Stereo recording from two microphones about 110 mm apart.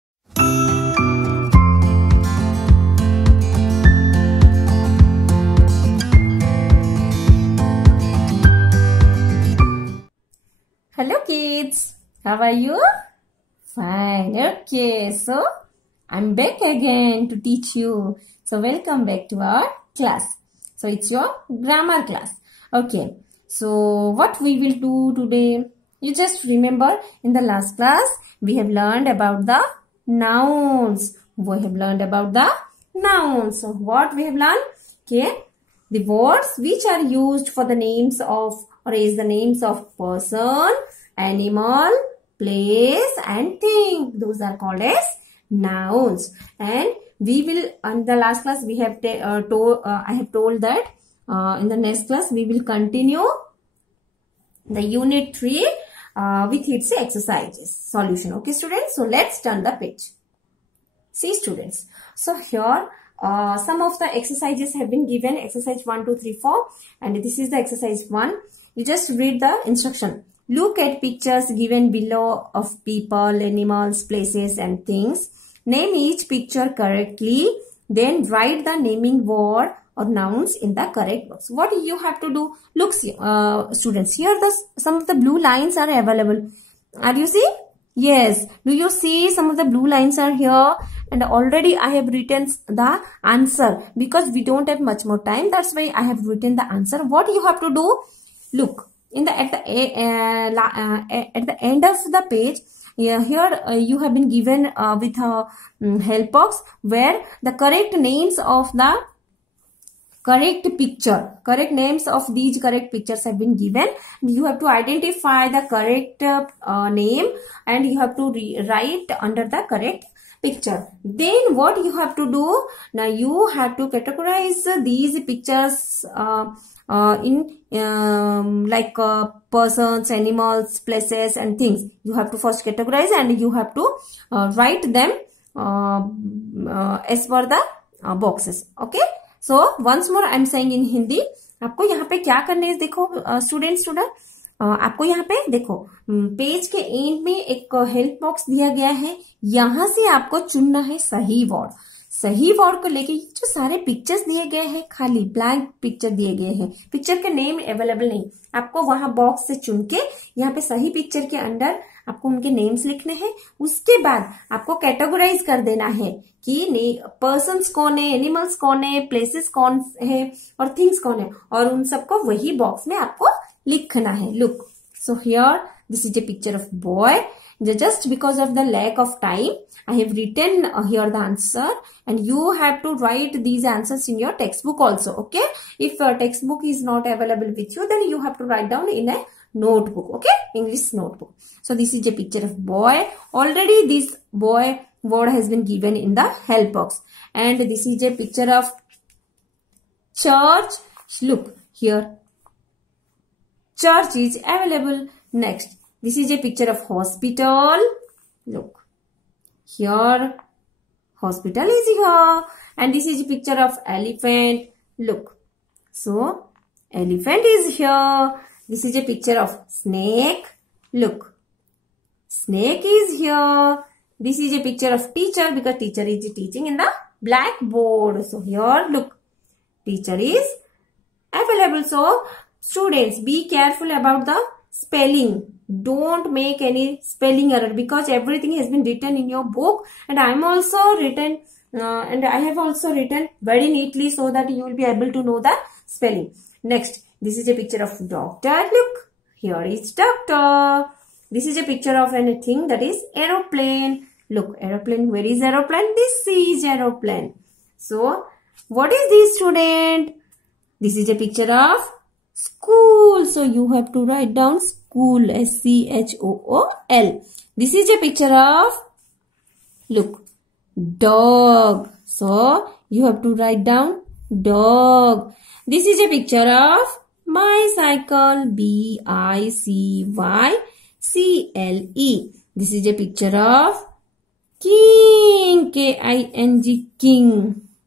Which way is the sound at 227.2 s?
5° right (ahead or behind).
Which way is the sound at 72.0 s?
25° right (ahead or behind).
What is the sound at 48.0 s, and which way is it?
A woman's voice, 20° right (ahead or behind).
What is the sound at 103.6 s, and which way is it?
A woman's voice, 40° right (ahead or behind).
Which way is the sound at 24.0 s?
35° right (ahead or behind).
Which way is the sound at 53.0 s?
25° right (ahead or behind).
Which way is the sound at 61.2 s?
30° right (ahead or behind).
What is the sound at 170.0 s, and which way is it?
Speech, 30° right (ahead or behind).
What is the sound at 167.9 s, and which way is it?
Speech, 30° right (ahead or behind).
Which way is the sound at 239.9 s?
20° right (ahead or behind).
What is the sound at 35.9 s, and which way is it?
Speech, 30° right (ahead or behind).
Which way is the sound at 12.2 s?
30° right (ahead or behind).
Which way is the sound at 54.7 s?
15° right (ahead or behind).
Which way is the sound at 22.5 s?
35° right (ahead or behind).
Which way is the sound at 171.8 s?
15° right (ahead or behind).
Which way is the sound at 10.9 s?
25° right (ahead or behind).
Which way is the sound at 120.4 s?
35° right (ahead or behind).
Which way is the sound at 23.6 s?
30° right (ahead or behind).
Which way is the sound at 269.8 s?
55° right (ahead or behind).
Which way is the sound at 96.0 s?
30° right (ahead or behind).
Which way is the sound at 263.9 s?
60° right (ahead or behind).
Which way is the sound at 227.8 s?
20° right (ahead or behind).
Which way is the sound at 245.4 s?
20° right (ahead or behind).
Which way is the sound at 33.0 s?
20° right (ahead or behind).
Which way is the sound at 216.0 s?
25° right (ahead or behind).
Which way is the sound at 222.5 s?
25° right (ahead or behind).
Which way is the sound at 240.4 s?
30° right (ahead or behind).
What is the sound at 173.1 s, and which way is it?
A woman's voice, 35° right (ahead or behind).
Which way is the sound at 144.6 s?
25° right (ahead or behind).